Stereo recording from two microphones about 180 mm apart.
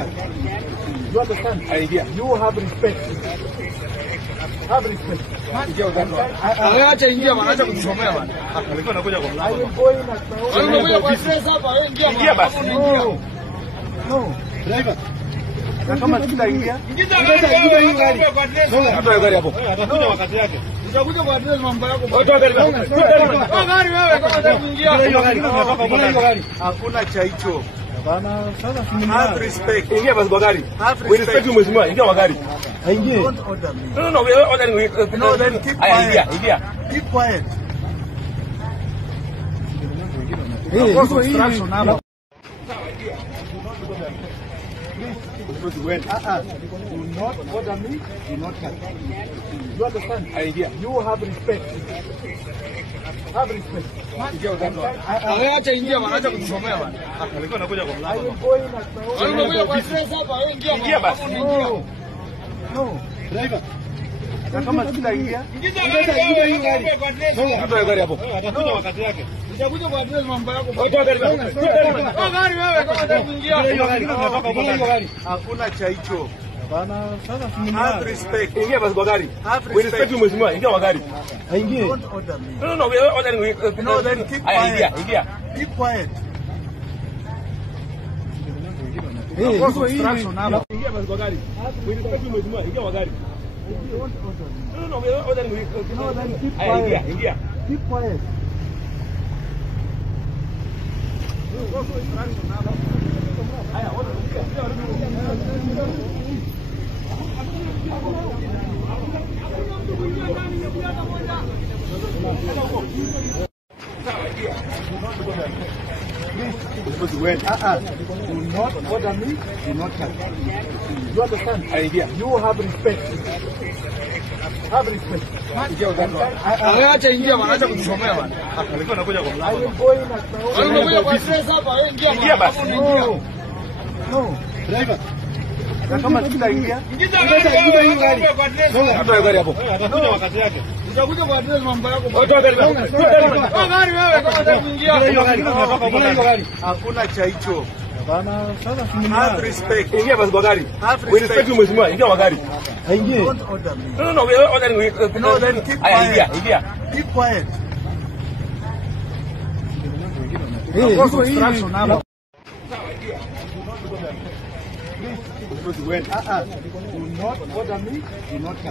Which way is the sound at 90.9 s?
30° right (ahead or behind).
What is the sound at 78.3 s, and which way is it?
A man's voice, centre (ahead or behind).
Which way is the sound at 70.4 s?
Centre (ahead or behind).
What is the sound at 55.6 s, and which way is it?
Speech, centre (ahead or behind).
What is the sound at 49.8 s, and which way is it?
Speech, centre (ahead or behind).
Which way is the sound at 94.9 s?
35° right (ahead or behind).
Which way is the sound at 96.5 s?
40° right (ahead or behind).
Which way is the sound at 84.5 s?
Centre (ahead or behind).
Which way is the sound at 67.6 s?
Centre (ahead or behind).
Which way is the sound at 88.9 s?
Centre (ahead or behind).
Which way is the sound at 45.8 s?
Centre (ahead or behind).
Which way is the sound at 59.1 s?
Centre (ahead or behind).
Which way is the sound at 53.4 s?
Centre (ahead or behind).